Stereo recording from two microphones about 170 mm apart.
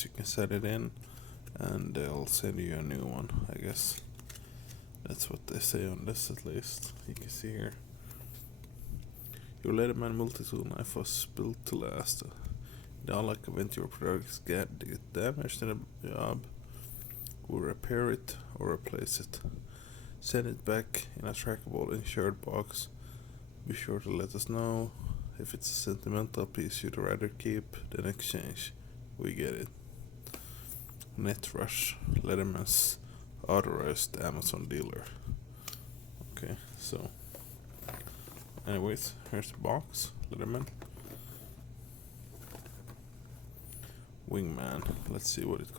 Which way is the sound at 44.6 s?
45° left (ahead or behind).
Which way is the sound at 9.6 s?
45° left (ahead or behind).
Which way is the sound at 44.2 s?
30° left (ahead or behind).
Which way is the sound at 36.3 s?
45° left (ahead or behind).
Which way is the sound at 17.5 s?
45° left (ahead or behind).